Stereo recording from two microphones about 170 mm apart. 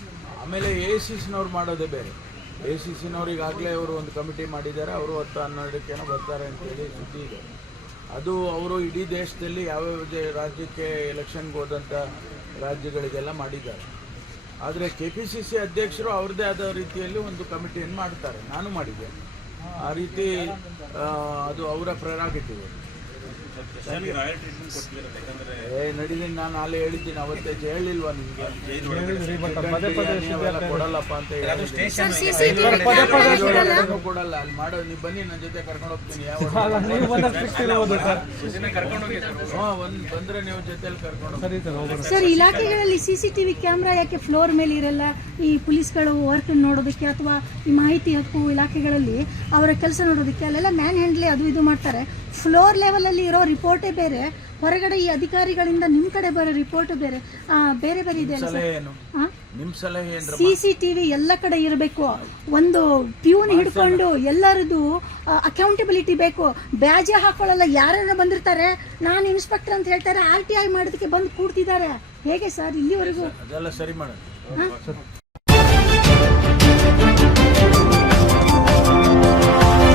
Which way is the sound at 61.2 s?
45° left (ahead or behind).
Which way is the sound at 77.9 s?
Centre (ahead or behind).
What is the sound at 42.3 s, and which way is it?
A woman's voice, 55° left (ahead or behind).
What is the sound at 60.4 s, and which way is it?
Speech, 15° left (ahead or behind).